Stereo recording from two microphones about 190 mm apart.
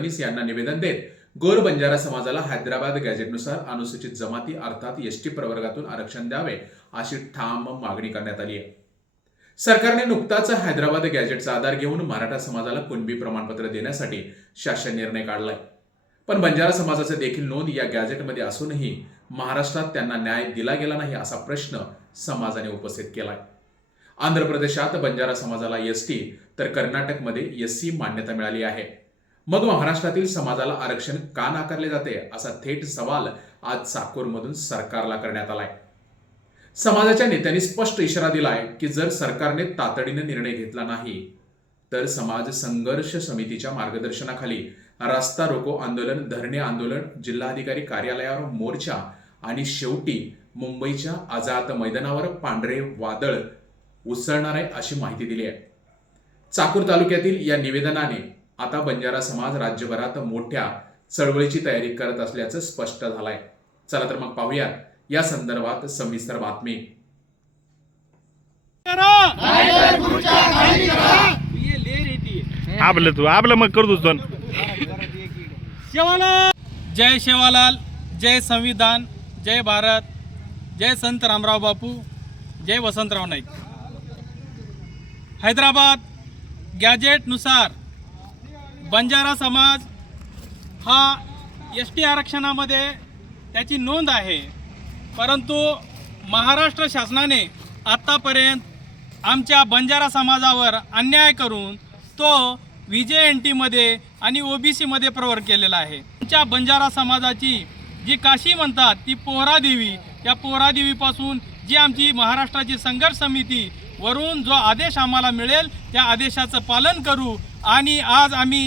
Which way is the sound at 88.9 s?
Centre (ahead or behind).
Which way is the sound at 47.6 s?
Centre (ahead or behind).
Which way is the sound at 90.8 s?
Centre (ahead or behind).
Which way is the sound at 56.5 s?
Centre (ahead or behind).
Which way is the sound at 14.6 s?
Centre (ahead or behind).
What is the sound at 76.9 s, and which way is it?
Speech, 5° left (ahead or behind).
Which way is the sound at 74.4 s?
35° left (ahead or behind).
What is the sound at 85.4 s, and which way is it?
Speech, 5° right (ahead or behind).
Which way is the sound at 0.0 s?
Centre (ahead or behind).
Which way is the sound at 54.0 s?
Centre (ahead or behind).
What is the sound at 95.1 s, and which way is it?
A man's voice, 5° left (ahead or behind).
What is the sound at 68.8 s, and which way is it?
Speech, centre (ahead or behind).